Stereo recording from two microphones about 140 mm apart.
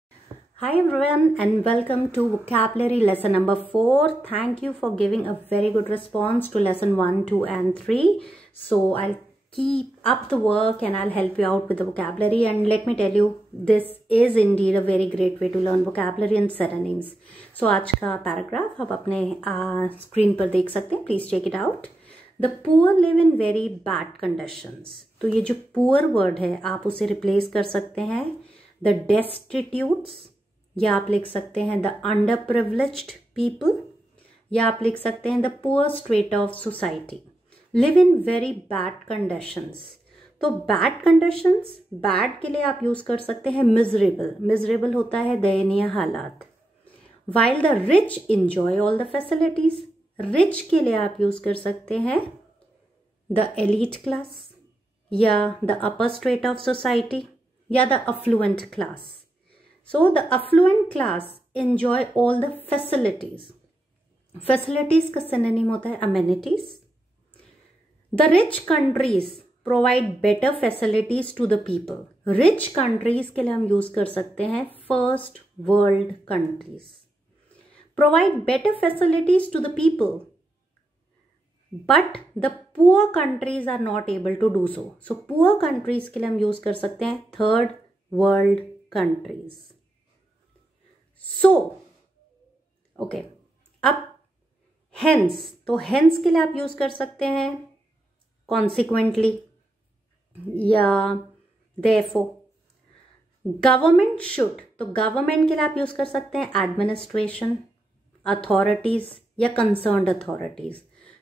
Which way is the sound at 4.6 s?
5° left (ahead or behind).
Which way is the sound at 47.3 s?
10° left (ahead or behind).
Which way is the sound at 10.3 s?
10° left (ahead or behind).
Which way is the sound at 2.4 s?
45° left (ahead or behind).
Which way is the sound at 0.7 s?
10° left (ahead or behind).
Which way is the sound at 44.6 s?
5° left (ahead or behind).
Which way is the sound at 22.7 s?
10° left (ahead or behind).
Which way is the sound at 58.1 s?
10° left (ahead or behind).